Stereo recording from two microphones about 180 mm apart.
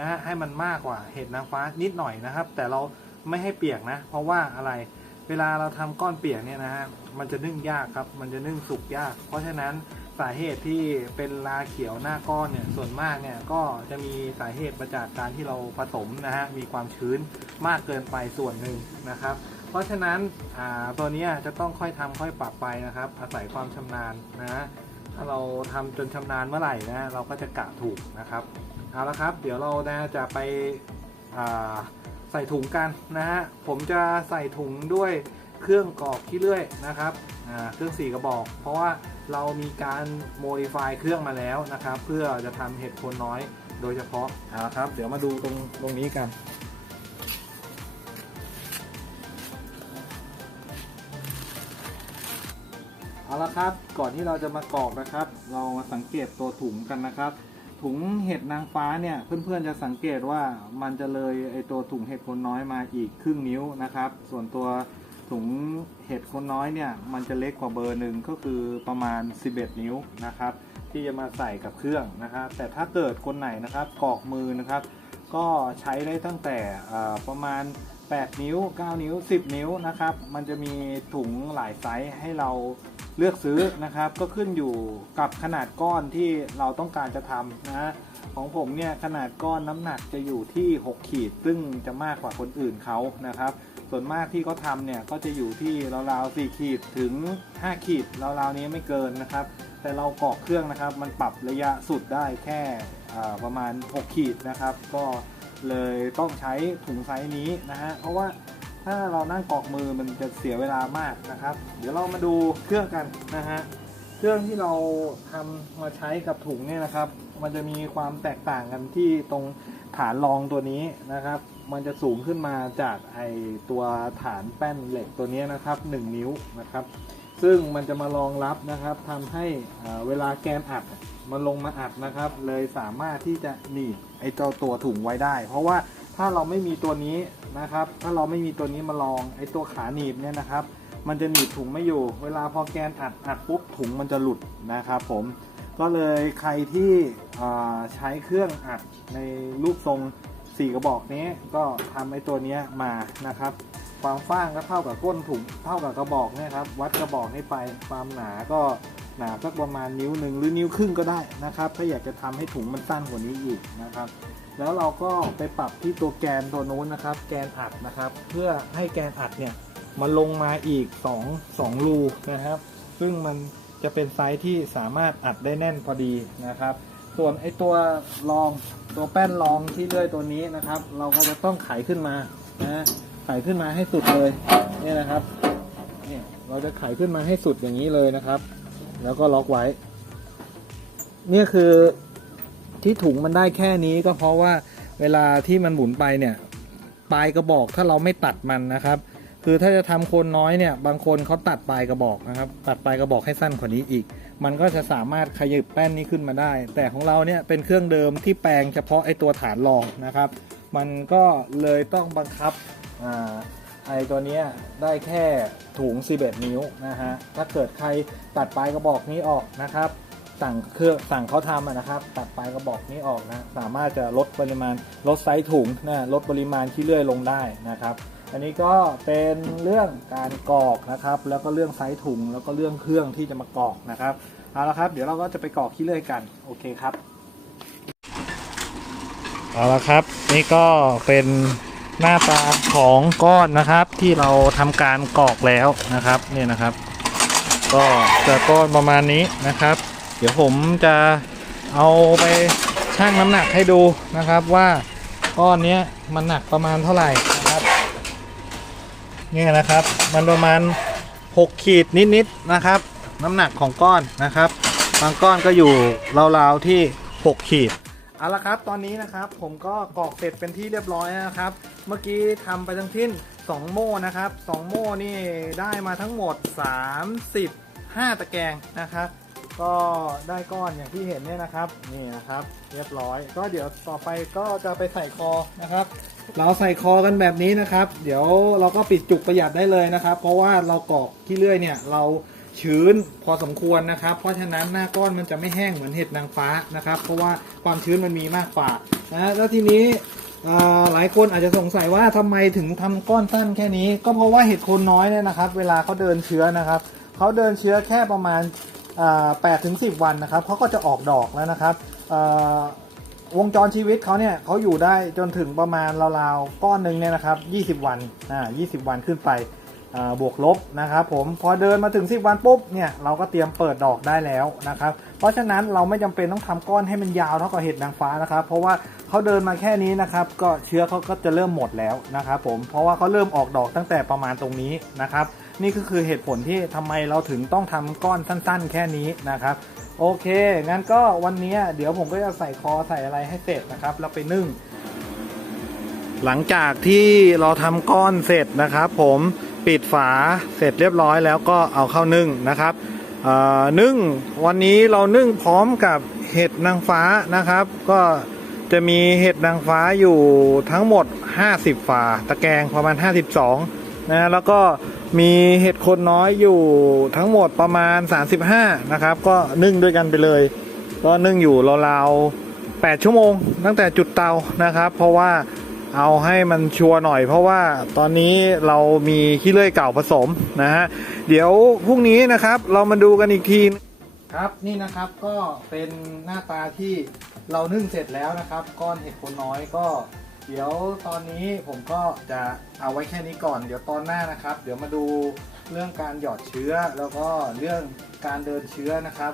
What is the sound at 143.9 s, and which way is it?
Speech, 20° right (ahead or behind).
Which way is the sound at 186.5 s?
40° right (ahead or behind).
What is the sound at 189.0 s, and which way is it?
Speech, 35° right (ahead or behind).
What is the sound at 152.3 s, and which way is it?
Speech, 15° right (ahead or behind).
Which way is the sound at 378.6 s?
10° left (ahead or behind).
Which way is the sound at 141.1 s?
15° right (ahead or behind).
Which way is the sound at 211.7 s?
65° right (ahead or behind).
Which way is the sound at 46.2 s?
50° right (ahead or behind).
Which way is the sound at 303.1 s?
25° right (ahead or behind).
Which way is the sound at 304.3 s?
50° right (ahead or behind).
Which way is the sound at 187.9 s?
55° right (ahead or behind).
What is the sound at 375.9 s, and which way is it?
Speech, centre (ahead or behind).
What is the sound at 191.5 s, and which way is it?
Speech, 30° right (ahead or behind).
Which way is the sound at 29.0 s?
5° right (ahead or behind).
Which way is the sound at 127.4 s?
Centre (ahead or behind).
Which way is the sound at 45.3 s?
Centre (ahead or behind).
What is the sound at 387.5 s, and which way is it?
Speech, centre (ahead or behind).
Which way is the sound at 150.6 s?
15° right (ahead or behind).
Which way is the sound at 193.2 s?
40° right (ahead or behind).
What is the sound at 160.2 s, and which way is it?
Speech, 20° right (ahead or behind).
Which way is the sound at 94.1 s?
5° left (ahead or behind).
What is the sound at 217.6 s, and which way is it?
Speech, 25° right (ahead or behind).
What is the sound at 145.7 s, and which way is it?
Speech, 20° right (ahead or behind).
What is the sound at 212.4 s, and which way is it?
Speech, 40° right (ahead or behind).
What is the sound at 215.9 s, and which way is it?
Speech, 30° right (ahead or behind).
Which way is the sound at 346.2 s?
Centre (ahead or behind).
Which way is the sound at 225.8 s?
25° right (ahead or behind).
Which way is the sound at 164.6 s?
Centre (ahead or behind).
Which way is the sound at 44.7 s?
15° right (ahead or behind).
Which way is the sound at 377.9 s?
35° left (ahead or behind).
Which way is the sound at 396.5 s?
Centre (ahead or behind).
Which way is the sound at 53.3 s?
Centre (ahead or behind).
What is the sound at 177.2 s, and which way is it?
Speech, 30° right (ahead or behind).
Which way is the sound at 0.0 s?
5° right (ahead or behind).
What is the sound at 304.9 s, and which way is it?
Speech, 30° right (ahead or behind).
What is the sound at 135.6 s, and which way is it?
Speech, centre (ahead or behind).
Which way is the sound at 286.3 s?
60° right (ahead or behind).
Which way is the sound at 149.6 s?
Centre (ahead or behind).